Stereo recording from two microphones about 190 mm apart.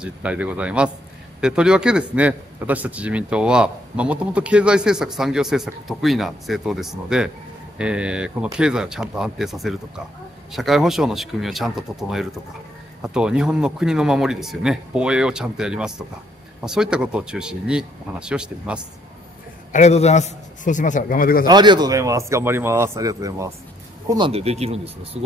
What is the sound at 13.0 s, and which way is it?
Speech, 5° right (ahead or behind).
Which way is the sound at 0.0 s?
5° right (ahead or behind).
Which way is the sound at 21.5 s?
20° right (ahead or behind).